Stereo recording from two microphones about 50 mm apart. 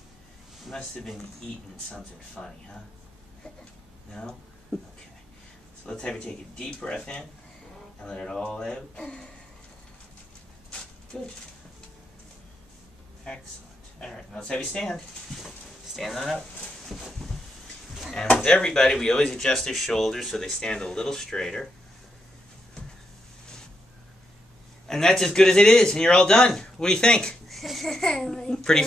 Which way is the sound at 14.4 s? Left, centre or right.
Centre.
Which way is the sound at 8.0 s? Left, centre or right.
Centre.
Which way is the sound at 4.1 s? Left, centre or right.
Centre.